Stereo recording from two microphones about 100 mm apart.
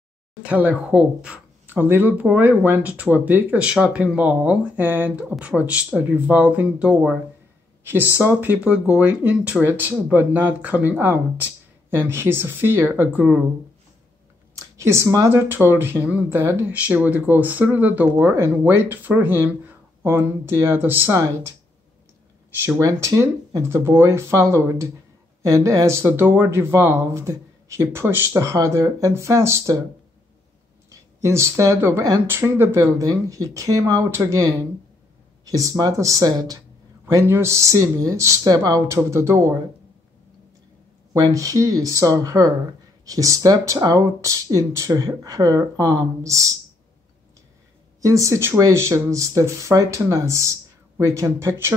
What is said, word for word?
Telehope. A little boy went to a big shopping mall and approached a revolving door. He saw people going into it but not coming out, and his fear grew. His mother told him that she would go through the door and wait for him on the other side. She went in, and the boy followed, and as the door revolved, he pushed harder and faster. Instead of entering the building, he came out again. His mother said, "When you see me, step out of the door." When he saw her, he stepped out into her arms. In situations that frighten us, we can picture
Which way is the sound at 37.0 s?
25° right (ahead or behind).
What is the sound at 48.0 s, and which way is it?
Speech, 35° right (ahead or behind).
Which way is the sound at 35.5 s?
35° right (ahead or behind).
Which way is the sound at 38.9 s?
30° right (ahead or behind).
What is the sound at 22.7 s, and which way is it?
Speech, 30° right (ahead or behind).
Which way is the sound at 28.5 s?
35° right (ahead or behind).